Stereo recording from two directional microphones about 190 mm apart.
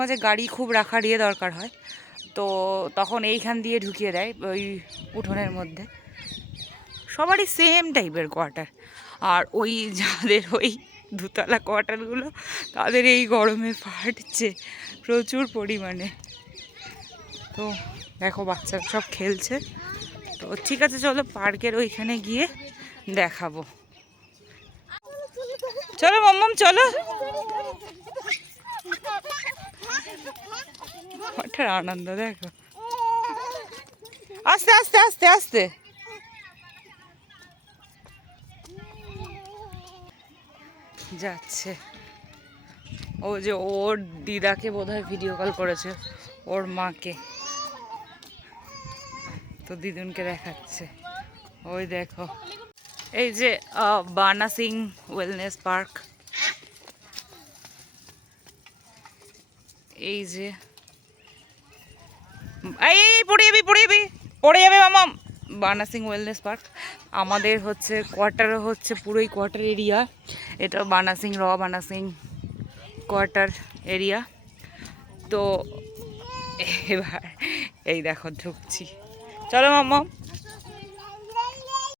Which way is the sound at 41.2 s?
Centre (ahead or behind).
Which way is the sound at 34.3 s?
15° right (ahead or behind).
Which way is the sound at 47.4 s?
15° right (ahead or behind).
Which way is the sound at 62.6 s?
5° right (ahead or behind).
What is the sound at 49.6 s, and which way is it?
Speech, 5° right (ahead or behind).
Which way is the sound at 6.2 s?
50° left (ahead or behind).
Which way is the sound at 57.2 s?
5° left (ahead or behind).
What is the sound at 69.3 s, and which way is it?
Speech, 30° right (ahead or behind).